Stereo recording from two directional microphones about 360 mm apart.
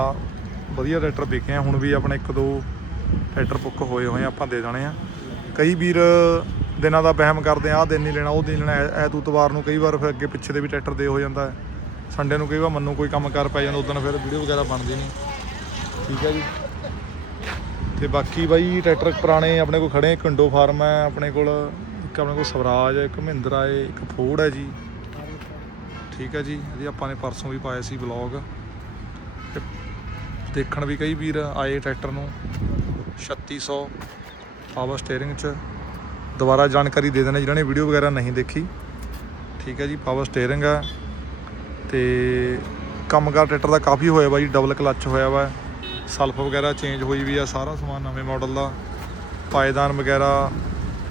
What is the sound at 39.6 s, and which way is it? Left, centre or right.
Speech, centre.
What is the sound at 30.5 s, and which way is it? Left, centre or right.
Speech, centre.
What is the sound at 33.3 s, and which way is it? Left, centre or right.
Speech, centre.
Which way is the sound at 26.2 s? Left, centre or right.
Centre.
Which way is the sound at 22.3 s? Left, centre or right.
Centre.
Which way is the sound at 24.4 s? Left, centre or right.
Centre.